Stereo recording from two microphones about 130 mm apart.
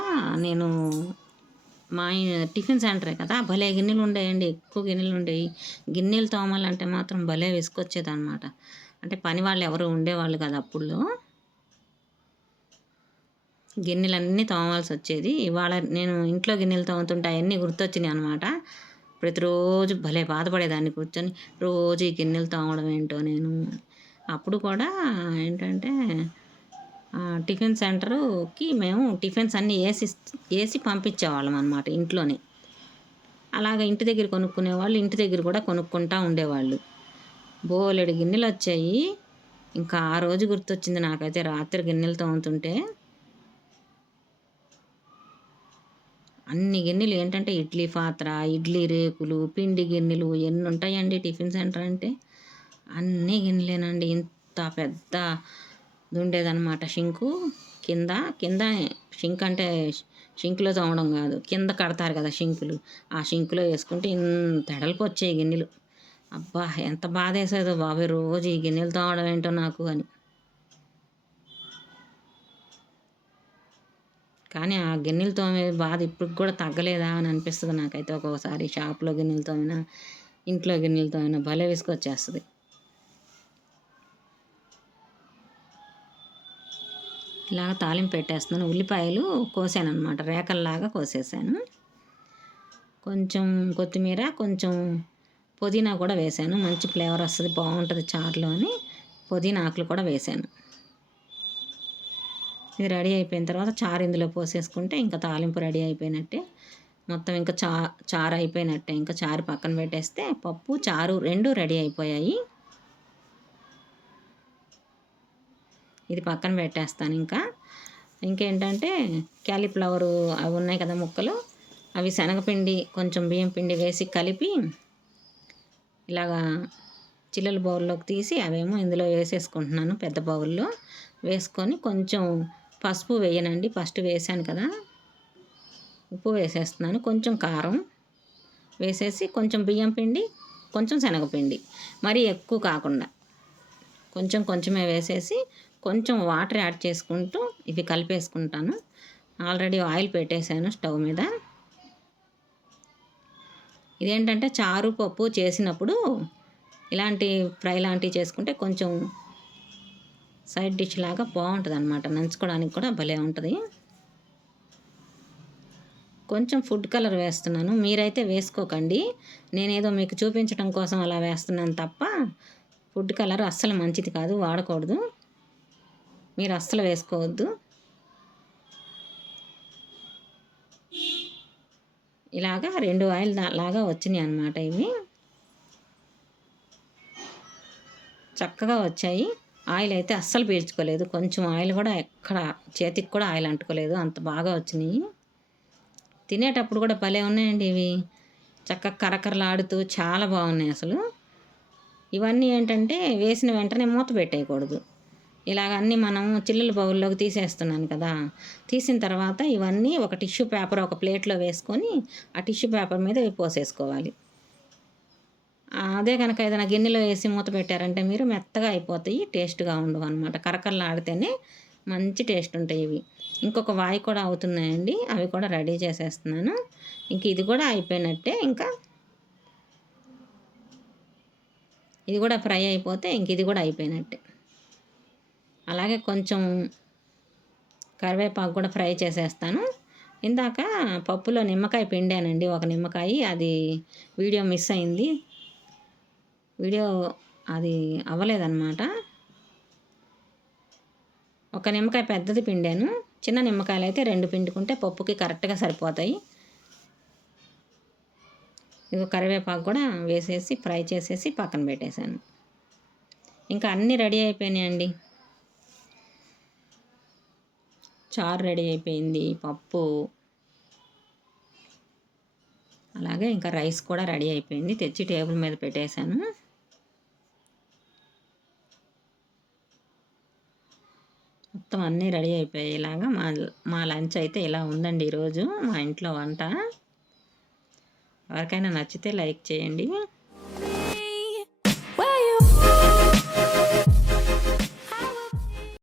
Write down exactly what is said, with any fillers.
నేను మా టిఫిన్ సెంటరే కదా, భలే గిన్నెలు ఉండేయండి, ఎక్కువ గిన్నెలు ఉండేవి. గిన్నెలు తోమాలంటే మాత్రం భలే విసుకొచ్చేది అనమాట. అంటే పని వాళ్ళు ఎవరు ఉండేవాళ్ళు కదా అప్పుడు, గిన్నెలన్నీ తోమాల్సి వచ్చేది. ఇవాళ నేను ఇంట్లో గిన్నెలు తోముతుంటే అవన్నీ గుర్తొచ్చినాయి అనమాట. ప్రతిరోజు భలే బాధపడేదాన్ని కూర్చొని, రోజు ఈ గిన్నెలు తోమడం ఏంటో నేను. అప్పుడు కూడా ఏంటంటే టిఫిన్ సెంటర్కి మేము టిఫిన్స్ అన్నీ వేసి వేసి పంపించేవాళ్ళం అనమాట ఇంట్లోనే. అలాగ ఇంటి దగ్గర కొనుక్కునేవాళ్ళు, ఇంటి దగ్గర కూడా కొనుక్కుంటూ ఉండేవాళ్ళు. బోలెడు గిన్నెలు వచ్చాయి. ఇంకా ఆ రోజు గుర్తొచ్చింది నాకైతే, రాత్రి గిన్నెలు తోముతుంటే. అన్ని గిన్నెలు ఏంటంటే ఇడ్లీ పాత్ర, ఇడ్లీ రేకులు, పిండి గిన్నెలు ఎన్ని ఉంటాయండి టిఫిన్ సెంటర్ అంటే. అన్నీ గిన్నెలేనండి. ఇంత పెద్ద ఉండేదన్నమాట షింకు. కింద కింద షింక్ అంటే షింకులో తోమడం కాదు, కింద కడతారు కదా షింకులు, ఆ షింకులో వేసుకుంటే ఇంత ఎడల్పు వచ్చాయి గిన్నెలు. అబ్బా ఎంత బాధ వేసేదో బాబాయ్, రోజు ఈ గిన్నెలు తోమడం ఏంటో నాకు అని. కానీ ఆ గిన్నెలు తోమే బాధ ఇప్పుడు కూడా తగ్గలేదా అని అనిపిస్తుంది నాకైతే. ఒక్కొక్కసారి షాప్లో గిన్నెలు తోమినా, ఇంట్లో గిన్నెలు తోమినా భలే విసుకొచ్చేస్తుంది. ఇలాగ తాలింపు పెట్టేస్తున్నాను. ఉల్లిపాయలు కోసాను అనమాట, రేకల్లాగా కోసేసాను. కొంచెం కొత్తిమీర, కొంచెం పుదీనా కూడా వేసాను. మంచి ఫ్లేవర్ వస్తుంది, బాగుంటుంది చారులో అని పుదీనా ఆకులు కూడా వేసాను. ఇది రెడీ అయిపోయిన తర్వాత చారు ఇందులో పోసేసుకుంటే ఇంకా తాలింపు రెడీ అయిపోయినట్టే. మొత్తం ఇంకా చా చారు అయిపోయినట్టే. ఇంకా చారు పక్కన పెట్టేస్తే పప్పు చారు రెండు రెడీ అయిపోయాయి. ఇది పక్కన పెట్టేస్తాను. ఇంకా ఇంకేంటంటే క్యాలీఫ్లవరు అవి ఉన్నాయి కదా ముక్కలు, అవి శనగపిండి కొంచెం బియ్యం పిండి వేసి కలిపి ఇలాగా చిల్లల బౌల్లోకి తీసి అవేమో ఇందులో వేసేసుకుంటున్నాను. పెద్ద బౌల్లో వేసుకొని కొంచెం పసుపు వేయనండి, ఫస్ట్ వేసాను కదా, ఉప్పు వేసేస్తున్నాను, కొంచెం కారం వేసేసి కొంచెం బియ్యం పిండి, కొంచెం శనగపిండి, మరీ ఎక్కువ కాకుండా కొంచెం కొంచెమే వేసేసి కొంచెం వాటర్ యాడ్ చేసుకుంటూ ఇవి కలిపేసుకుంటాను. ఆల్రెడీ ఆయిల్ పెట్టేశాను స్టవ్ మీద. ఇదేంటంటే చారు పప్పు చేసినప్పుడు ఇలాంటి ఫ్రై లాంటివి చేసుకుంటే కొంచెం సైడ్ డిష్ లాగా బాగుంటుంది అనమాట, నంచుకోవడానికి కూడా భలే ఉంటుంది. కొంచెం ఫుడ్ కలర్ వేస్తున్నాను, మీరైతే వేసుకోకండి. నేనేదో మీకు చూపించడం కోసం అలా వేస్తున్నాను తప్ప ఫుడ్ కలర్ అస్సలు మంచిది కాదు, వాడకూడదు. మీరు అస్సలు వేసుకోవద్దు. ఇలాగా రెండు ఆయిల్ లాగా వచ్చినాయి అన్నమాట. ఇవి చక్కగా వచ్చాయి. ఆయిల్ అయితే అస్సలు పీల్చుకోలేదు, కొంచెం ఆయిల్ కూడా ఎక్కడ చేతికి కూడా ఆయిల్ అంటుకోలేదు, అంత బాగా వచ్చినాయి. తినేటప్పుడు కూడా భలే ఉన్నాయండి ఇవి, చక్కగా కరకరలాడుతూ చాలా బాగున్నాయి అసలు. ఇవన్నీ ఏంటంటే వేసిన వెంటనే మూత పెట్టేయకూడదు. ఇలాగ అన్నీ మనం చిల్లుల బౌల్లోకి తీసేస్తున్నాను కదా, తీసిన తర్వాత ఇవన్నీ ఒక టిష్యూ పేపర్ ఒక ప్లేట్లో వేసుకొని ఆ టిష్యూ పేపర్ మీద పోసేసుకోవాలి. అదే కనుక ఏదైనా గిన్నెలో వేసి మూత పెట్టారంటే మీరు మెత్తగా అయిపోతాయి, టేస్ట్గా ఉండవు అనమాట. కరకరలాడితేనే మంచి టేస్ట్ ఉంటాయి ఇవి. ఇంకొక వాయి కూడా అవుతున్నాయండి, అవి కూడా రెడీ చేసేస్తున్నాను. ఇంక ఇది కూడా అయిపోయినట్టే. ఇంకా ఇది కూడా ఫ్రై అయిపోతే ఇంక ఇది కూడా అయిపోయినట్టే. అలాగే కొంచెం కరివేపాకు కూడా ఫ్రై చేసేస్తాను. ఇందాక పప్పులో నిమ్మకాయ పిండానండి, ఒక నిమ్మకాయ, అది వీడియో మిస్ అయింది, వీడియో అది అవ్వలేదన్నమాట. ఒక నిమ్మకాయ పెద్దది పిండాను, చిన్న నిమ్మకాయలు అయితే రెండు పిండుకుంటే పప్పుకి కరెక్ట్గా సరిపోతాయి. ఇది కరివేపాకు కూడా వేసేసి ఫ్రై చేసేసి పక్కన పెట్టేశాను. ఇంకా అన్నీ రెడీ అయిపోయినాయండి. చారు రెడీ అయిపోయింది, పప్పు, అలాగే ఇంకా రైస్ కూడా రెడీ అయిపోయింది. తెచ్చి టేబుల్ మీద పెట్టేశాను. మొత్తం అన్నీ రెడీ అయిపోయాయి. ఇలాగా మా మా లంచ్ అయితే ఇలా ఉందండి ఈరోజు మా ఇంట్లో వంట. ఎవరికైనా నచ్చితే లైక్ చేయండి.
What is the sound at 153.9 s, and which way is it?
Speech, 5° right (ahead or behind).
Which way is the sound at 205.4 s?
10° right (ahead or behind).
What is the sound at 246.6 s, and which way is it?
Speech, 10° right (ahead or behind).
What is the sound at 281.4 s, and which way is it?
Speech, 5° right (ahead or behind).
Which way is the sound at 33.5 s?
5° right (ahead or behind).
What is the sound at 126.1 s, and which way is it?
Speech, 5° right (ahead or behind).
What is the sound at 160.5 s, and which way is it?
Speech, 5° right (ahead or behind).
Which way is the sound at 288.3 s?
10° right (ahead or behind).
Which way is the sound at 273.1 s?
5° right (ahead or behind).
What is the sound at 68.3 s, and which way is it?
Speech, 5° right (ahead or behind).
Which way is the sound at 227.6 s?
10° right (ahead or behind).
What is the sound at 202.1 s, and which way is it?
Speech, 10° right (ahead or behind).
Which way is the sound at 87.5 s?
5° right (ahead or behind).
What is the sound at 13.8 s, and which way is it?
Speech, 5° right (ahead or behind).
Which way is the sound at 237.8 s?
10° right (ahead or behind).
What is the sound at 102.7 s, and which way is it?
Speech, 5° right (ahead or behind).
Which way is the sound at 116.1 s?
10° right (ahead or behind).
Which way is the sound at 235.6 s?
10° right (ahead or behind).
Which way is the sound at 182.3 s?
10° right (ahead or behind).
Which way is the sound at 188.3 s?
10° right (ahead or behind).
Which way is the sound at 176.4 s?
10° right (ahead or behind).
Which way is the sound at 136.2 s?
5° right (ahead or behind).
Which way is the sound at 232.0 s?
10° right (ahead or behind).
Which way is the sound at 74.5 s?
5° right (ahead or behind).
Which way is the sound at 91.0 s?
10° right (ahead or behind).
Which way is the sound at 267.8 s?
10° right (ahead or behind).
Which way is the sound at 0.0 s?
5° right (ahead or behind).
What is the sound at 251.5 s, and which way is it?
Speech, 10° right (ahead or behind).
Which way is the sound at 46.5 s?
Centre (ahead or behind).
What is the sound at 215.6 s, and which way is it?
Speech, 10° right (ahead or behind).